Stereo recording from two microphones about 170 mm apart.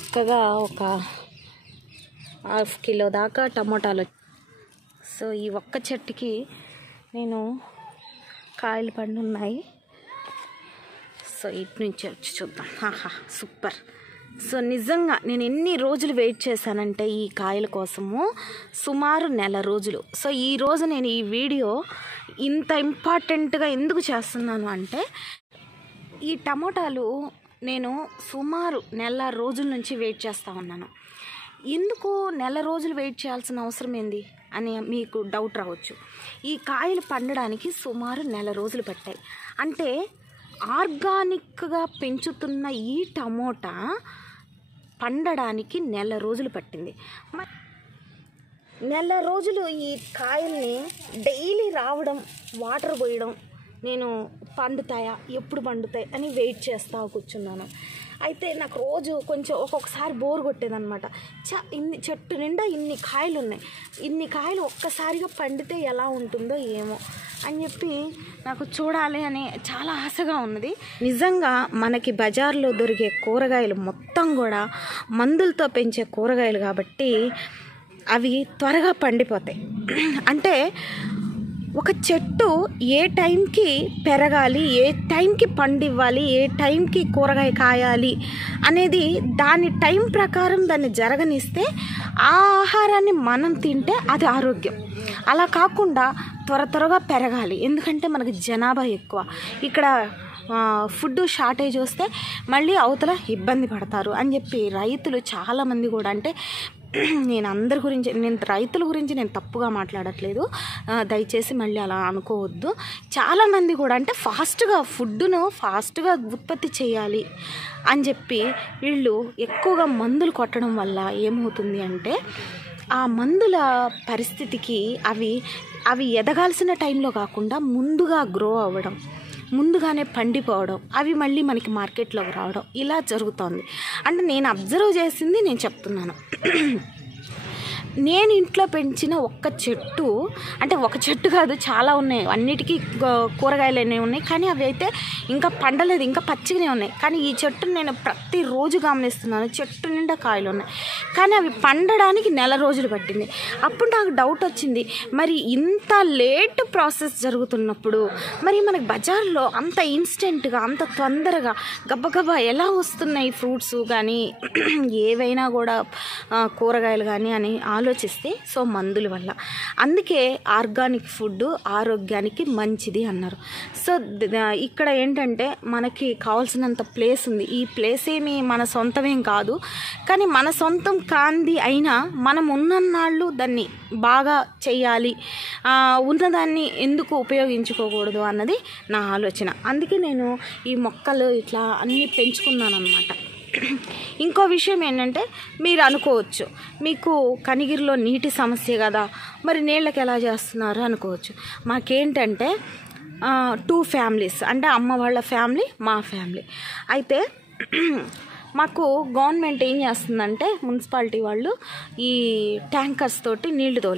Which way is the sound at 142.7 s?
Centre (ahead or behind).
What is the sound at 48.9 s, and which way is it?
A woman's voice, 25° right (ahead or behind).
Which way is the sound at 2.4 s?
35° right (ahead or behind).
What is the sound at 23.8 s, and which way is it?
A woman's voice, 5° left (ahead or behind).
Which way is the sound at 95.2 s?
5° left (ahead or behind).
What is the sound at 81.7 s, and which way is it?
Speech, centre (ahead or behind).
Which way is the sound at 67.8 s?
20° right (ahead or behind).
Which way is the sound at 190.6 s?
15° right (ahead or behind).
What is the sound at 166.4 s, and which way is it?
A woman's voice, centre (ahead or behind).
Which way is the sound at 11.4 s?
Centre (ahead or behind).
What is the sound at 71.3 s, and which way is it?
Speech, centre (ahead or behind).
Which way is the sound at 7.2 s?
20° left (ahead or behind).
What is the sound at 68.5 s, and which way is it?
A woman's voice, centre (ahead or behind).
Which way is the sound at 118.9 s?
5° left (ahead or behind).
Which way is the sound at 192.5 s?
10° right (ahead or behind).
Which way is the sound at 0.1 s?
35° right (ahead or behind).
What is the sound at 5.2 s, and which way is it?
A woman's voice, 5° right (ahead or behind).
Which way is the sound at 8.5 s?
Centre (ahead or behind).